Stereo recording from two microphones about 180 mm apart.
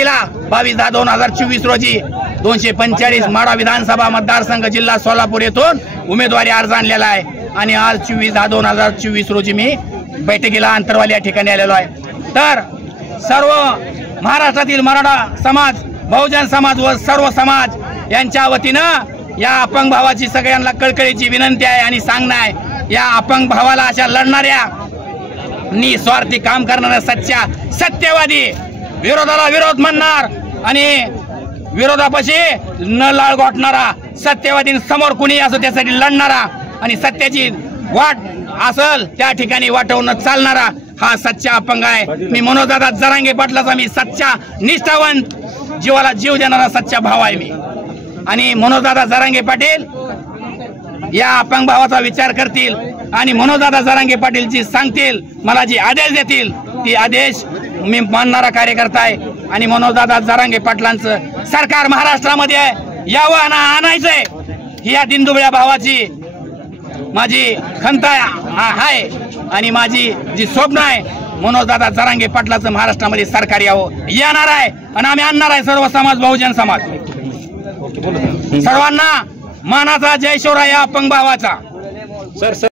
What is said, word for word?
बावीस दहा दोन हजार चोवीस रोजी दोनशे पंचेचाळीस माढा विधानसभा मतदारसंघ जिल्हा सोलापूर येथून उमेदवारी अर्ज आणलेला आहे आणि आज चोवीस दहा दोन हजार चोवीस रोजी मी बैठकीला अंतरवाली या ठिकाणी आलेलो आहे। तर सर्व महाराष्ट्रातील मराठा समाज, बहुजन समाज व सर्व समाज यांच्या वतीनं या अपंग भावाची सगळ्यांना कळकळीची विनंती आहे आणि सांगणं आहे, या अपंग भावाला अशा लढणाऱ्या निस्वार्थी काम करणाऱ्या सच्चा सत्यवादी विरोधाला विरोध म्हणणार आणि विरोधापाशी न लाळ गोठणारा सत्यवादी समोर कुणी असो त्यासाठी लढणारा आणि सत्याची वाट असल त्या ठिकाणी वाटवून चालणारा हा सच्चा अपंग आहे। मी मनोजदादा जरांगे पाटलाचा मी सच्चा निष्ठावंत जीवाला जीव देणारा सच्चा भाव आहे मी आणि मनोजदादा जरांगे पाटील या अपंग भावाचा विचार करतील आणि मनोजदादा जरांगे पाटील जी सांगतील मला जी आदेश देतील ती आदेश मी मानणारा कार्यकर्ता आहे आणि मनोजदादा जरांगे पाटलांचं सरकार महाराष्ट्रामध्ये यावं आणि आणायचंय ही या दिनदुबळ्या भावाची माझी खंत आहे आणि माझी जी स्वप्न आहे मनोजदादा जरांगे पाटलाचं महाराष्ट्रामध्ये सरकार यावं येणार आहे आणि आम्ही आणणार आहे सर्व समाज, बहुजन समाज सर्वांना मानाचा जय शिवराय अपंग भावाचा। सर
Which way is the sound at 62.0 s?
5° left (ahead or behind).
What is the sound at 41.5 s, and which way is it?
A man's voice, centre (ahead or behind).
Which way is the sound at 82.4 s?
55° right (ahead or behind).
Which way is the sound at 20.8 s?
5° left (ahead or behind).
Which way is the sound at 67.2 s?
10° left (ahead or behind).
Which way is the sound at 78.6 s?
5° left (ahead or behind).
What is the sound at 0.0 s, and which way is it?
A man's voice, 10° left (ahead or behind).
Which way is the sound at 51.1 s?
10° left (ahead or behind).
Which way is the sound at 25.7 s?
5° left (ahead or behind).